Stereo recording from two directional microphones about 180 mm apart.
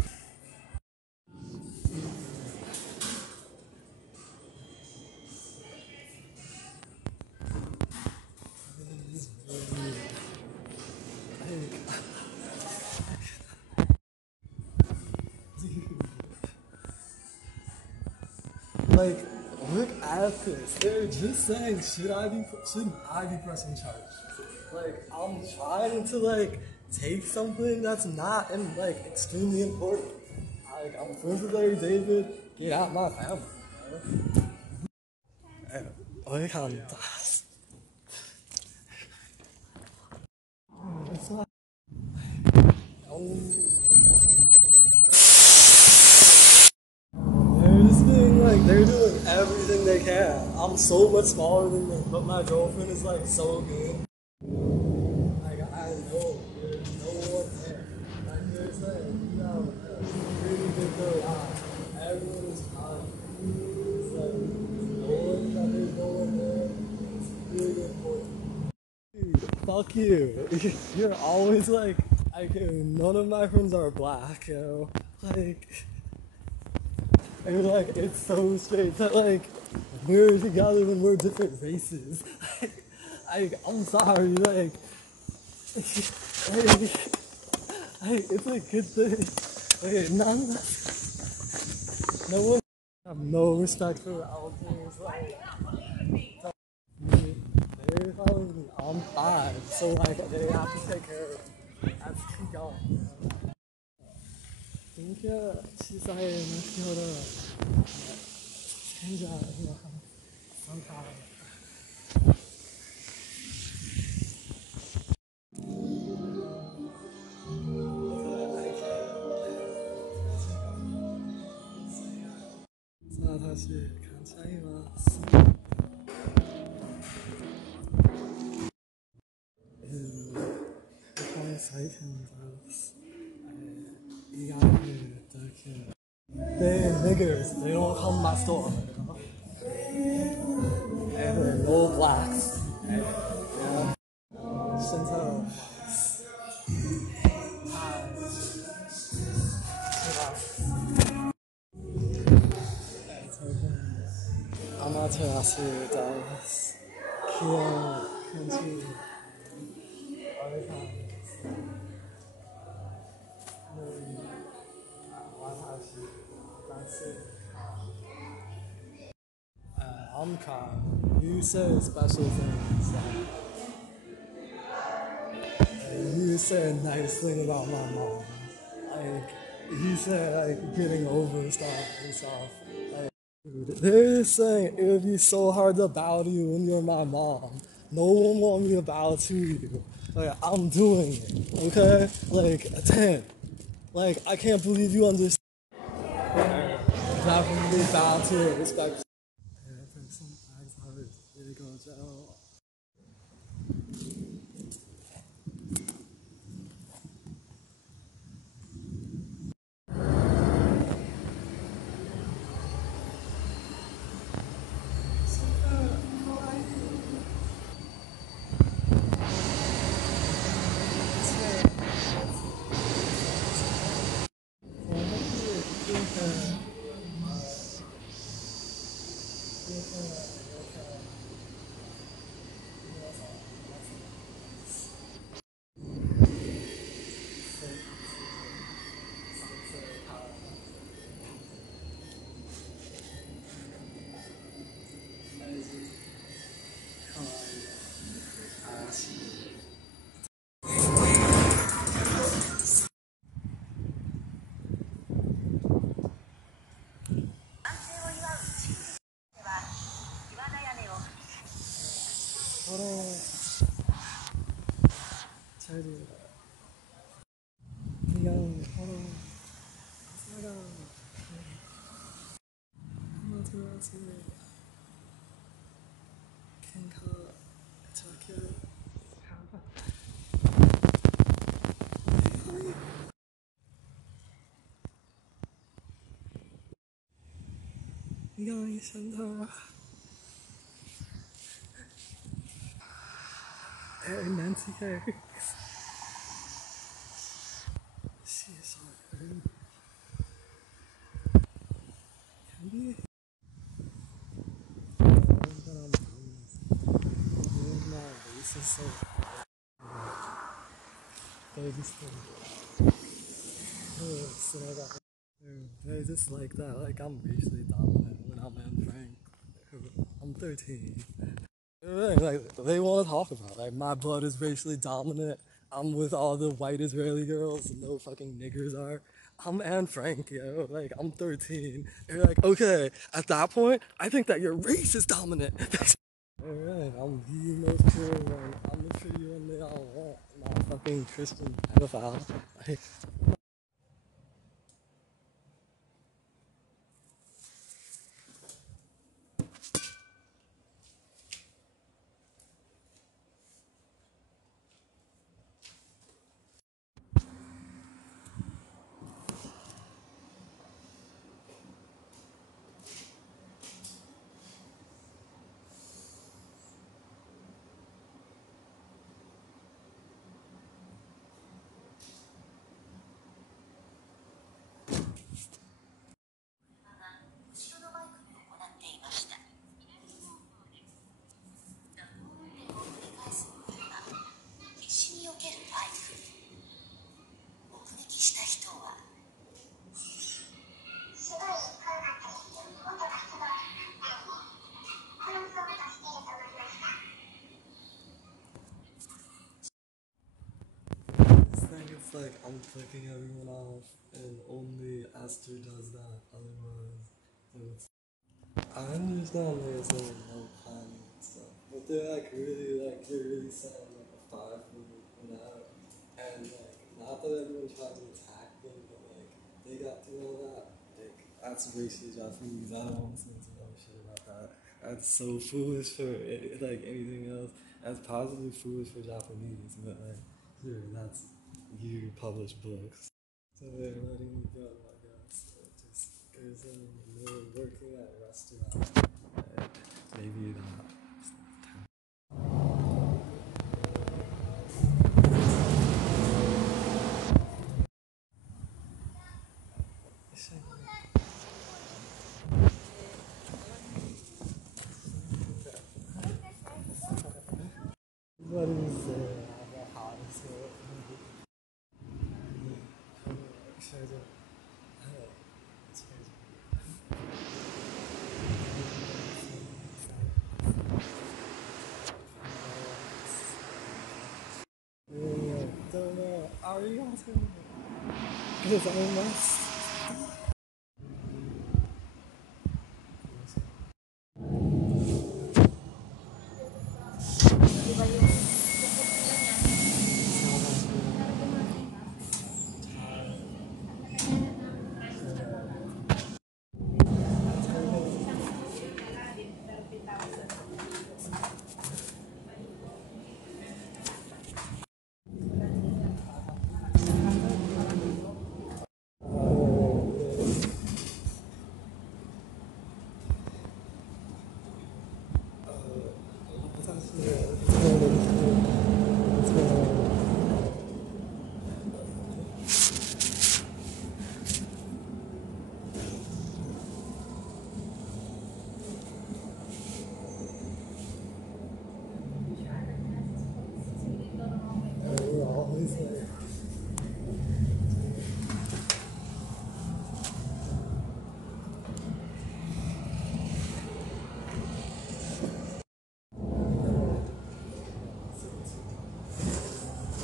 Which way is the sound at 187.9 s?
45° left (ahead or behind).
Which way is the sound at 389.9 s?
15° right (ahead or behind).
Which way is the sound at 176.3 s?
50° left (ahead or behind).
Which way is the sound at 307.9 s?
5° left (ahead or behind).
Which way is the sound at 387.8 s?
15° right (ahead or behind).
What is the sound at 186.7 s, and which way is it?
Speech, 60° left (ahead or behind).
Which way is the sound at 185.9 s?
45° left (ahead or behind).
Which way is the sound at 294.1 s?
15° left (ahead or behind).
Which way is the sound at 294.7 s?
10° left (ahead or behind).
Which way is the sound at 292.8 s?
15° left (ahead or behind).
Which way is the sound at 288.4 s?
Centre (ahead or behind).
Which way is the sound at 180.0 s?
45° left (ahead or behind).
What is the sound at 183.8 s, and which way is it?
Speech, 15° left (ahead or behind).